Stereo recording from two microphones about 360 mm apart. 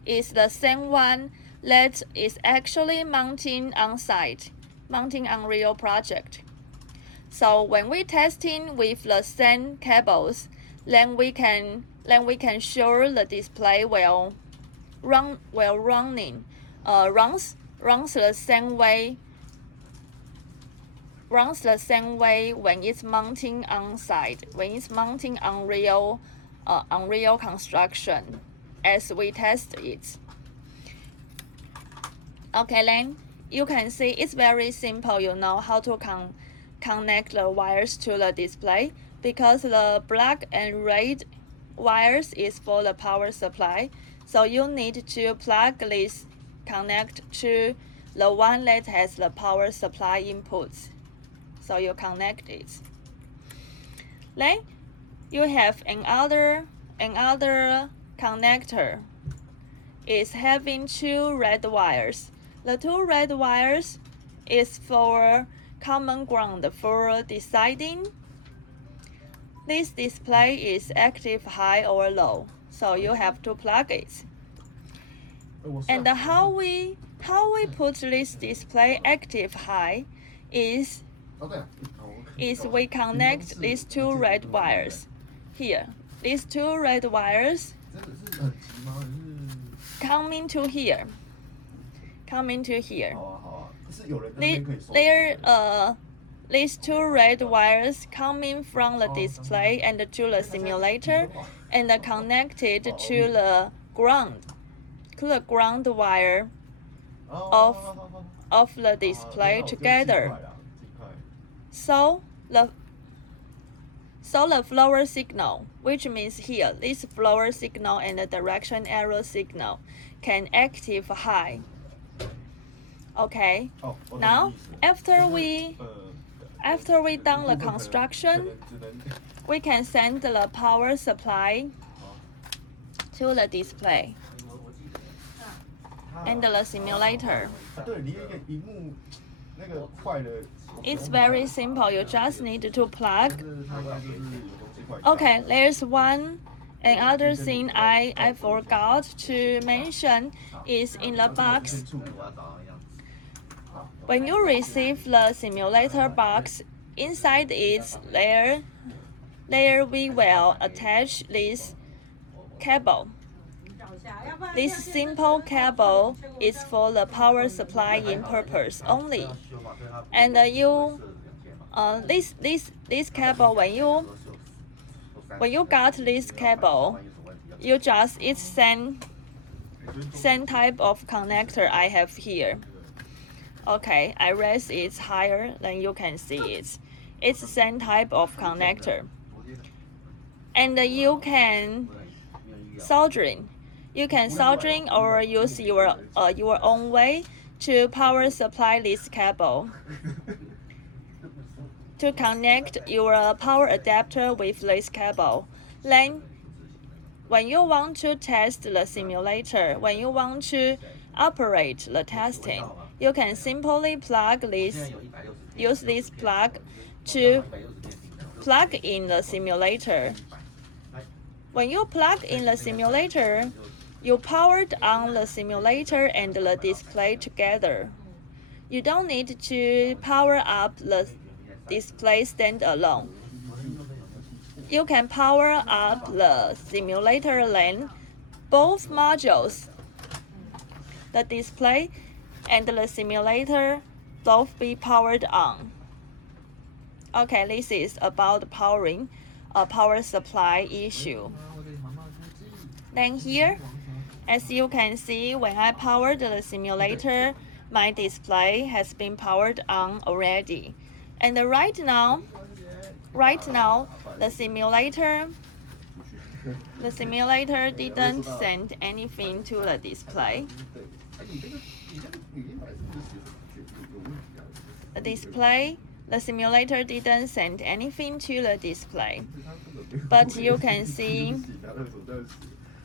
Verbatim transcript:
is the same one that is actually mounting on site, mounting on real project. So when we testing with the same cables, then we can then we can show the display will run will running uh, runs runs the same way runs the same way when it's mounting on site, when it's mounting on real uh, on real construction as we test it. Okay, then you can see it's very simple. You know how to con connect the wires to the display, because the black and red wires is for the power supply. So you need to plug this connect to the one that has the power supply inputs. So you connect it. Then you have another another connector. Is having two red wires. The two red wires is for common ground for deciding this display is active high or low. So you have to plug it. And how we how we put this display active high is is we connect these two red wires here. These two red wires coming to here, coming to here. They, they're uh these two red wires coming from the display and to the simulator, and connected to the ground, to the ground wire of of the display together. So the so the floor signal, which means here this floor signal and the direction arrow signal, can active high. Okay. Now after we after we done the construction, we can send the power supply to the display and the simulator. It's very simple. You just need to plug. Okay, there's one another thing I, I forgot to mention is in the box. When you receive the simulator box, inside it there there we will attach this cable. This simple cable is for the power supply in purpose only. And uh, you uh, this this this cable, when you when you got this cable, you just it's same same type of connector I have here. Okay, I raise it higher, then you can see it. It's the same type of connector. And uh, you can soldering. You can soldering or use your uh, your own way to power supply this cable to connect your power adapter with this cable. Then when you want to test the simulator, when you want to operate the testing, you can simply plug this, use this plug to plug in the simulator. When you plug in the simulator, you powered on the simulator and the display together. You don't need to power up the display stand alone. You can power up the simulator lane, both modules, the display and the simulator both be powered on. Okay, this is about powering a power supply issue. Then here, as you can see, when I powered the simulator, my display has been powered on already. And right now, right now, the simulator, the simulator didn't send anything to the display. The display, the simulator didn't send anything to the display. But you can see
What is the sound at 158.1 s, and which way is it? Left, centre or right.
Speech, left.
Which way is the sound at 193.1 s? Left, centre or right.
Left.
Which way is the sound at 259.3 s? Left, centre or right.
Centre.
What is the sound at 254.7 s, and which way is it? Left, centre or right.
Speech, left.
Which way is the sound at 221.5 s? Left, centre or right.
Centre.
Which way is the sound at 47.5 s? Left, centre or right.
Left.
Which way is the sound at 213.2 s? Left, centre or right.
Centre.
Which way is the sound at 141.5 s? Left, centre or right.
Centre.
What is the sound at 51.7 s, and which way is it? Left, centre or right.
A woman's voice, left.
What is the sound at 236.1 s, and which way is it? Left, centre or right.
Speech, left.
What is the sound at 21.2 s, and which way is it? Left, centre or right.
A woman's voice, left.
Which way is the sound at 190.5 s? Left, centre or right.
Centre.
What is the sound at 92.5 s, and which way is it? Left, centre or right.
A woman's voice, left.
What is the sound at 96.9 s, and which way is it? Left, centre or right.
Speech, left.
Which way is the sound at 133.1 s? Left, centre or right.
Left.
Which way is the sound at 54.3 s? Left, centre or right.
Left.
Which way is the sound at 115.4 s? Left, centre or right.
Left.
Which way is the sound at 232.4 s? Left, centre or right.
Left.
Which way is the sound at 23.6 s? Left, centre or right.
Left.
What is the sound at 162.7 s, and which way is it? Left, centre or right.
Speech, left.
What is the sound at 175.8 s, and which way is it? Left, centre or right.
Speech, left.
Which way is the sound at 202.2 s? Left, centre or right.
Left.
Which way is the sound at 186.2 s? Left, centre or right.
Left.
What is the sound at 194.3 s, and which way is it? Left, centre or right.
Speech, centre.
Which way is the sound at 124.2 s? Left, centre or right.
Left.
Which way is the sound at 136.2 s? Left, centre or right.
Left.